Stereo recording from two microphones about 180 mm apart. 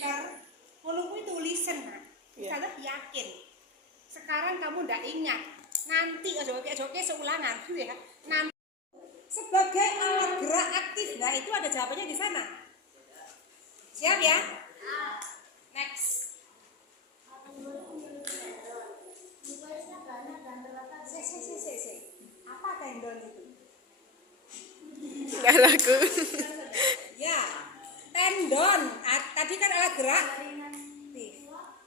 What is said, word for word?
walaupun tulisan nak, misalnya yakin. Sekarang kamu ndak ingat, nanti oke-oke seulangan, gitu ya. Nanti sebagai alat gerak aktif, nah itu ada jawabannya di sana. Siap ya? Next. Si, si, si, si. Apa tendon itu? Enggak laku. Ya, tendon. Tadi kan alat gerak.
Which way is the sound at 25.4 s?
20° right (ahead or behind).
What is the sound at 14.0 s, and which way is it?
A woman's voice, 25° left (ahead or behind).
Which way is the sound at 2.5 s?
85° right.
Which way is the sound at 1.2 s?
90° right.